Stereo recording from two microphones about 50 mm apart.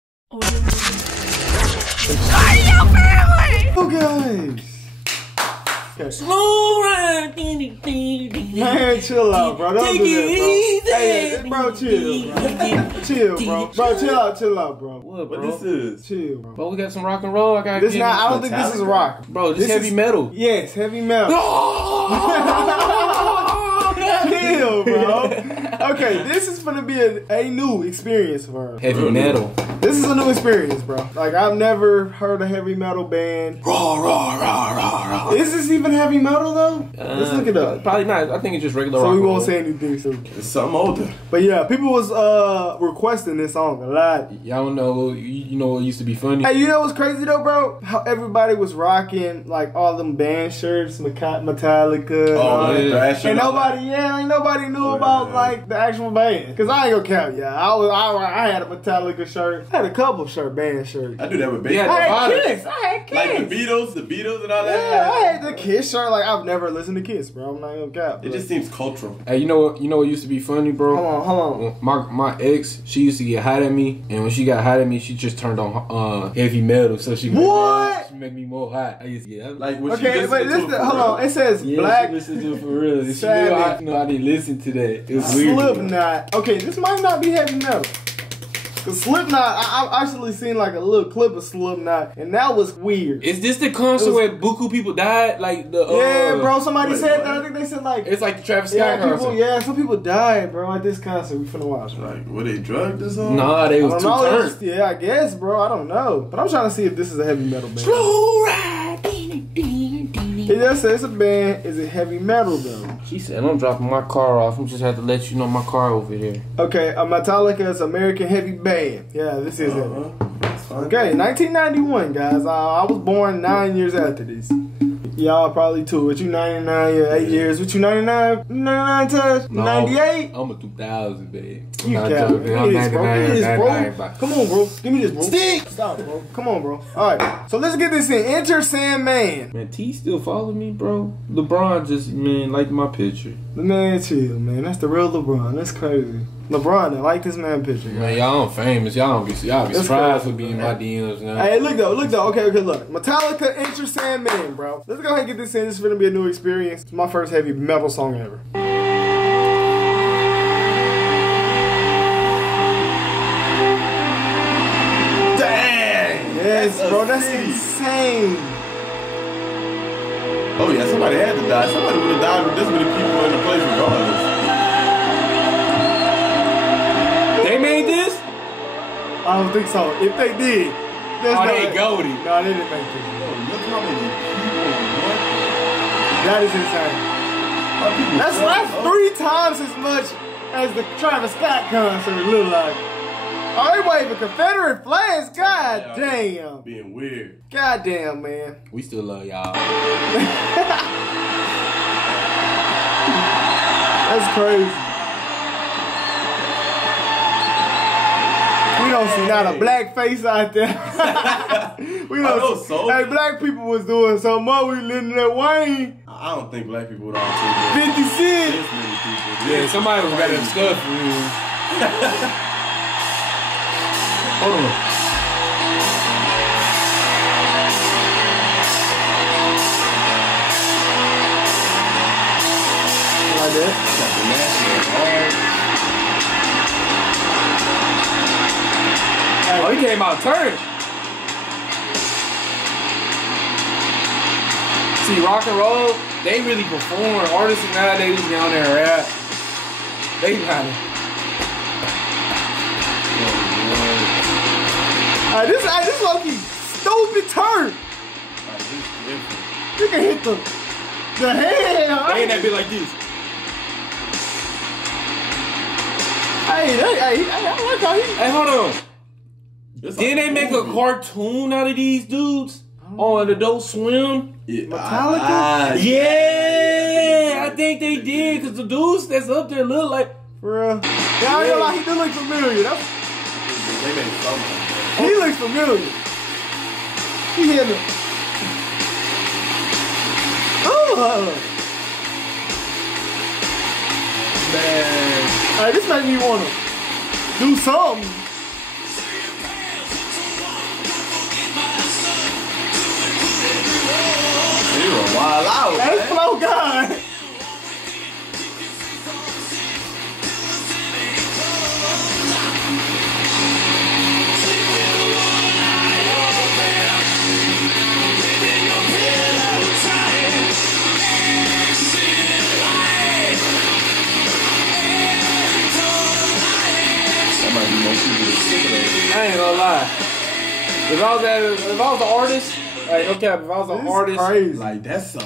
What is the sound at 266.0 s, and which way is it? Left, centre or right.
Music, right.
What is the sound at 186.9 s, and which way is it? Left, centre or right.
Music, right.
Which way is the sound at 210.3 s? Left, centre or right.
Centre.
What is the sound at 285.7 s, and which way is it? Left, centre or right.
Music, right.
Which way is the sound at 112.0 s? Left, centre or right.
Centre.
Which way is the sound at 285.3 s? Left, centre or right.
Right.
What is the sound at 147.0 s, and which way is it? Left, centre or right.
Speech, left.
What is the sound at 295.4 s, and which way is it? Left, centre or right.
Hair dryer, right.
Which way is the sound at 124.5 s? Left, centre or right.
Centre.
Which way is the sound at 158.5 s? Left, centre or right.
Right.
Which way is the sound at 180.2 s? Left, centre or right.
Left.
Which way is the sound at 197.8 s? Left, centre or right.
Centre.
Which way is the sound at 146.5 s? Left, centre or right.
Centre.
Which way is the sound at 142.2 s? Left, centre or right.
Right.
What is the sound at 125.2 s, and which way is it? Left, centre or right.
Speech, centre.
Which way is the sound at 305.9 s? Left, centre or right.
Right.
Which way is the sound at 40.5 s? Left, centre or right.
Centre.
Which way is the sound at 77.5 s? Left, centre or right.
Centre.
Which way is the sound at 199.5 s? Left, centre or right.
Right.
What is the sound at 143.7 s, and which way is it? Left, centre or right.
A man's voice, centre.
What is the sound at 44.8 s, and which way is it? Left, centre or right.
Speech, centre.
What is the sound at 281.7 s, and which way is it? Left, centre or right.
Speech, right.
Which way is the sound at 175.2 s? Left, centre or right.
Right.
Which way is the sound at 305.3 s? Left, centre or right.
Centre.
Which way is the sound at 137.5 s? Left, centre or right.
Centre.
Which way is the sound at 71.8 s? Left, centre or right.
Centre.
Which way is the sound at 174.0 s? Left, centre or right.
Right.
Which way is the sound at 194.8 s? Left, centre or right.
Centre.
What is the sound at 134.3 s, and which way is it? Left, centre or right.
Speech, centre.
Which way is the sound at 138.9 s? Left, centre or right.
Left.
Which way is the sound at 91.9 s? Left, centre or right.
Centre.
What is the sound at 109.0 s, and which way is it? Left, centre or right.
Child singing, centre.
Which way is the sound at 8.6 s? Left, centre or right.
Centre.